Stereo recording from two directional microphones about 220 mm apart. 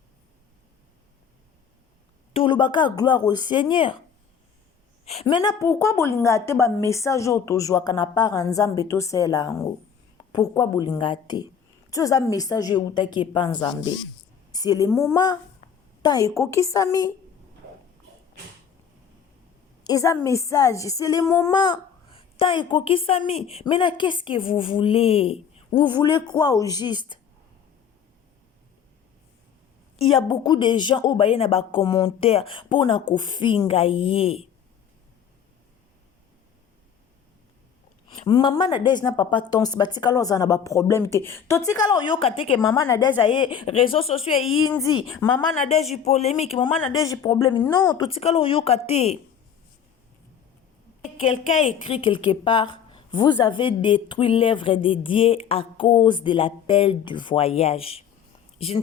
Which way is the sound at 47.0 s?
15° left (ahead or behind).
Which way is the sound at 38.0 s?
20° left (ahead or behind).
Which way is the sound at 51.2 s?
25° left (ahead or behind).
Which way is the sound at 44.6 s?
15° left (ahead or behind).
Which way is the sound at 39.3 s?
20° left (ahead or behind).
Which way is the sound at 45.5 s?
30° left (ahead or behind).